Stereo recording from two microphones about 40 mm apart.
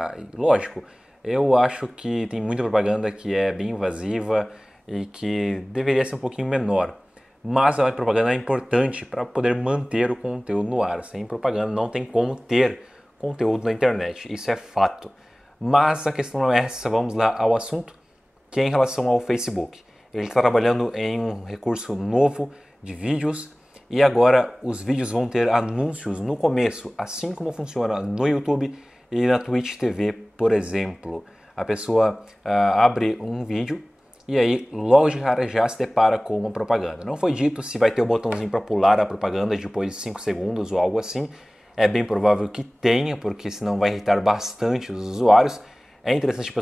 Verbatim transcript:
Lógico, eu acho que tem muita propaganda que é bem invasiva e que deveria ser um pouquinho menor. Mas a propaganda é importante para poder manter o conteúdo no ar. Sem propaganda não tem como ter conteúdo na internet, isso é fato. Mas a questão não é essa, vamos lá ao assunto, que é em relação ao Facebook. Ele está trabalhando em um recurso novo de vídeos e agora os vídeos vão ter anúncios no começo, assim como funciona no YouTube e na Twitch T V, por exemplo. A pessoa uh, abre um vídeo e aí logo de cara já se depara com uma propaganda. Não foi dito se vai ter o um botãozinho para pular a propaganda depois de cinco segundos ou algo assim. É bem provável que tenha, porque senão vai irritar bastante os usuários. É interessante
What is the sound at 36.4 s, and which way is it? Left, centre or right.
Speech, centre.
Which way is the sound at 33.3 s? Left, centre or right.
Centre.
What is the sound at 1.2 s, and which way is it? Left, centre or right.
Speech, centre.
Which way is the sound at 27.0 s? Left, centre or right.
Centre.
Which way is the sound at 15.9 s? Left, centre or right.
Centre.